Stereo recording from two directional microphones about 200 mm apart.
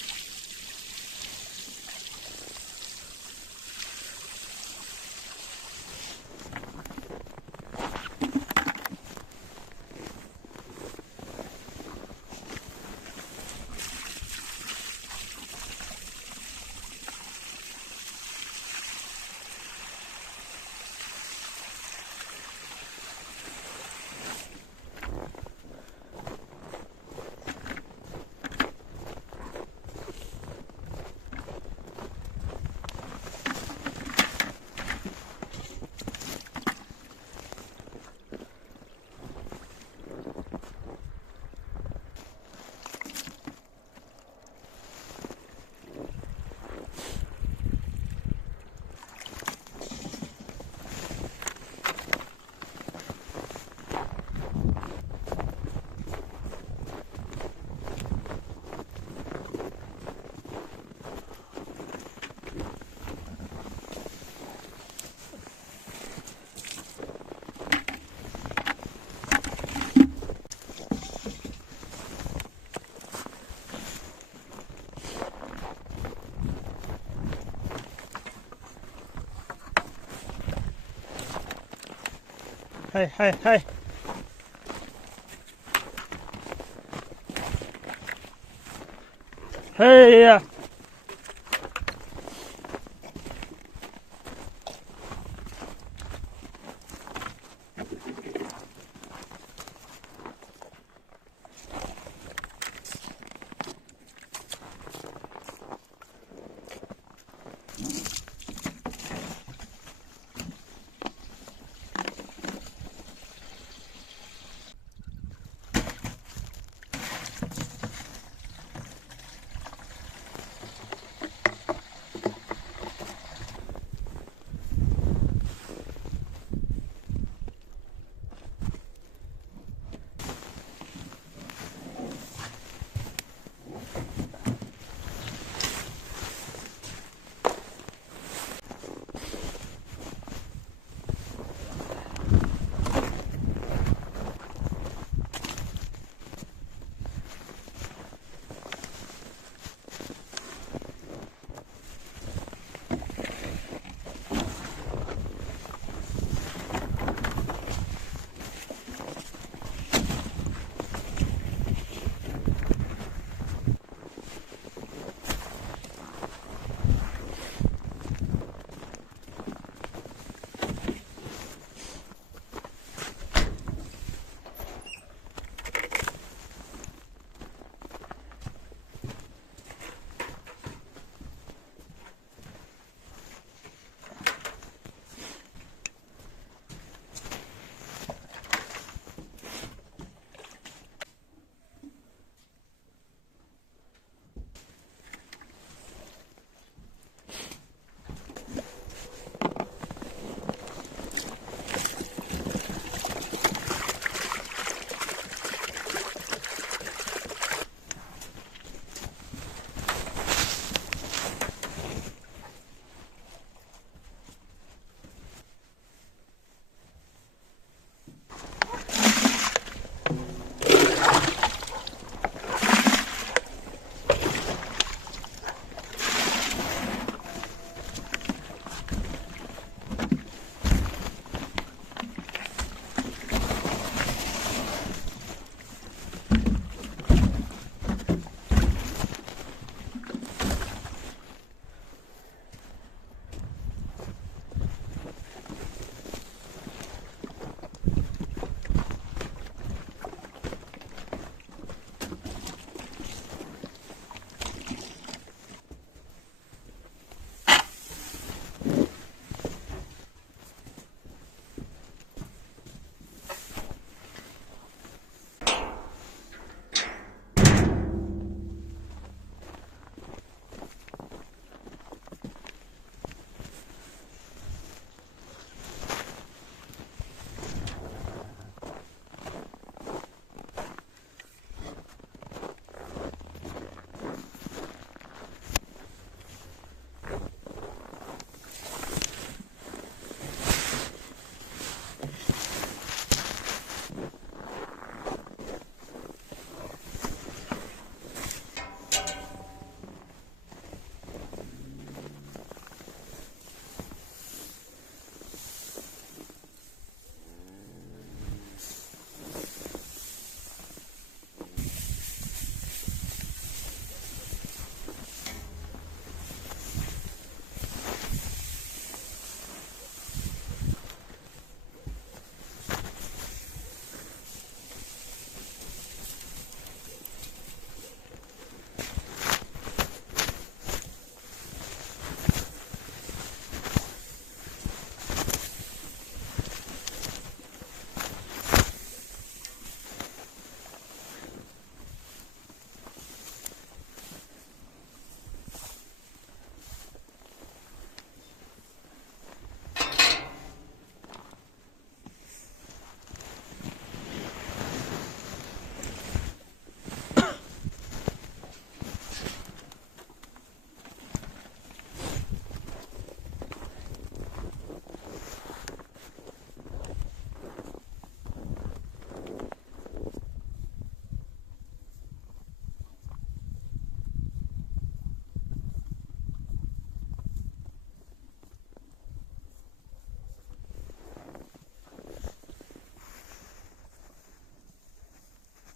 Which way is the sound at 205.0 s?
10° right (ahead or behind).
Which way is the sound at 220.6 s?
30° left (ahead or behind).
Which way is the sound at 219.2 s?
5° left (ahead or behind).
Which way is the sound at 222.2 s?
Centre (ahead or behind).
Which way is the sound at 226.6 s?
15° left (ahead or behind).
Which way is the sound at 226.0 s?
5° right (ahead or behind).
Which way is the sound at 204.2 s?
Centre (ahead or behind).